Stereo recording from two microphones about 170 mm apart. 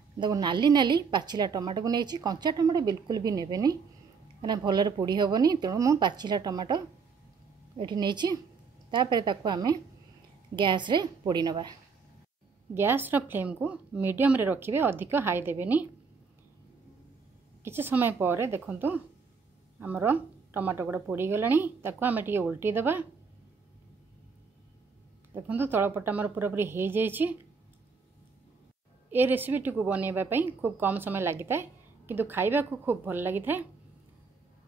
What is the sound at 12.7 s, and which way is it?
Speech, 15° right (ahead or behind).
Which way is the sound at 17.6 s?
15° right (ahead or behind).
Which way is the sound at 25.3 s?
10° right (ahead or behind).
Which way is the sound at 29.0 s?
10° right (ahead or behind).